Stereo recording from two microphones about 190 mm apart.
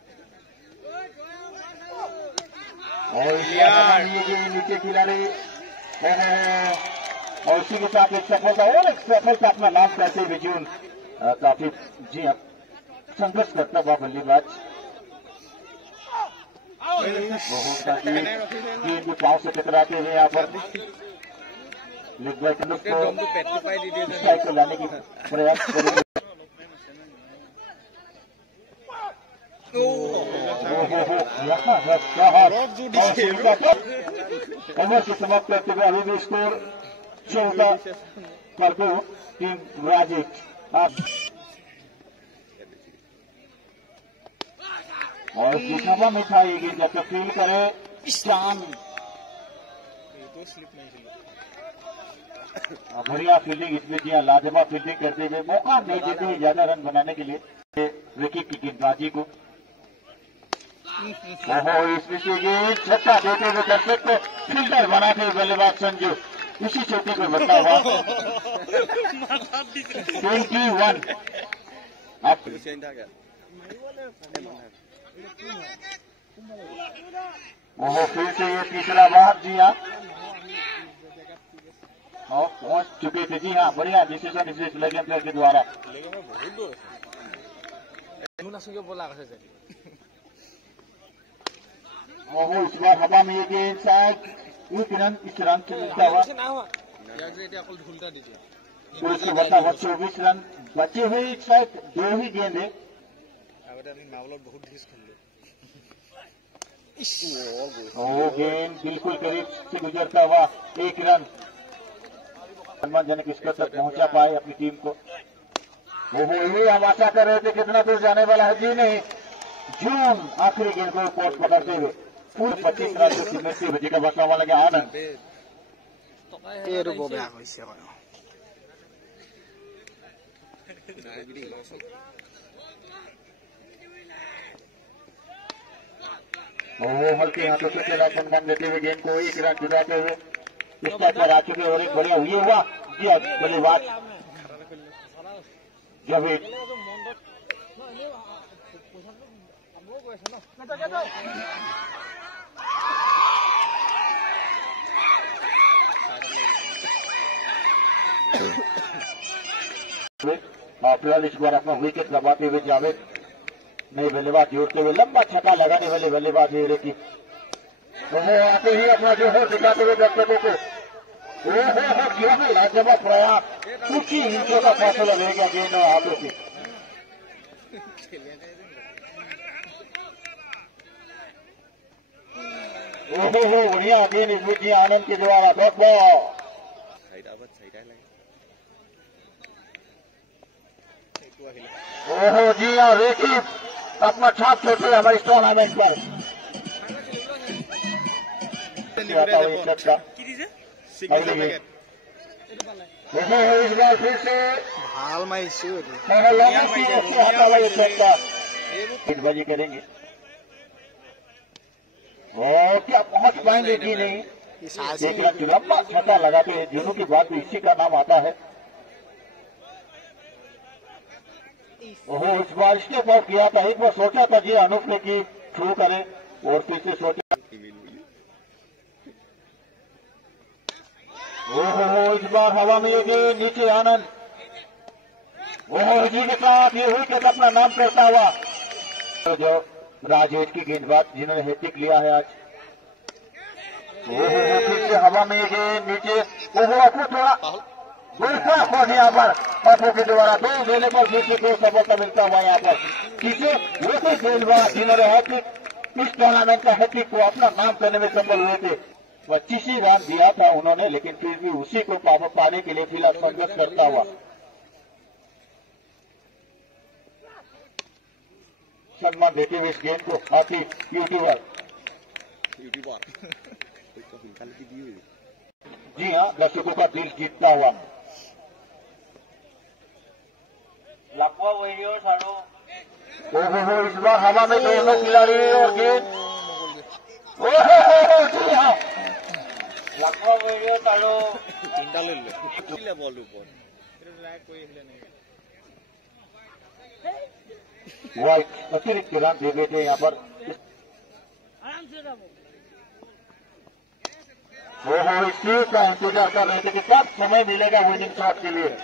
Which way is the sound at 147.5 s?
65° left (ahead or behind).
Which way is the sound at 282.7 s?
65° left (ahead or behind).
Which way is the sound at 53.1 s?
40° right (ahead or behind).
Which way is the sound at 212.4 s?
40° right (ahead or behind).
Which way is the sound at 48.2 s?
40° right (ahead or behind).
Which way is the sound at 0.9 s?
65° left (ahead or behind).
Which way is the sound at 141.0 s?
35° right (ahead or behind).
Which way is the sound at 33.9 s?
65° left (ahead or behind).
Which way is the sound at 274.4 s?
60° right (ahead or behind).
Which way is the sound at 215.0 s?
40° right (ahead or behind).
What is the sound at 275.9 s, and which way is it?
Speech, 40° right (ahead or behind).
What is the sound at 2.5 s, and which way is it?
Chop, 65° left (ahead or behind).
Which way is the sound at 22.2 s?
40° right (ahead or behind).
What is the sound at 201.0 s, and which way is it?
A man's voice, 40° right (ahead or behind).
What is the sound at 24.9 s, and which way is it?
A man's voice, 55° right (ahead or behind).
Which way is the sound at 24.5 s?
40° right (ahead or behind).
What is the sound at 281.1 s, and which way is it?
Speech, 40° right (ahead or behind).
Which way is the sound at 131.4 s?
60° left (ahead or behind).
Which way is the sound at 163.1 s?
65° left (ahead or behind).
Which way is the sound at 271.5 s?
65° left (ahead or behind).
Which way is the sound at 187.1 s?
60° right (ahead or behind).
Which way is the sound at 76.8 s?
50° left (ahead or behind).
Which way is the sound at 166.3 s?
40° right (ahead or behind).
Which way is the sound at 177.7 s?
60° left (ahead or behind).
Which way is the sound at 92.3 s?
45° right (ahead or behind).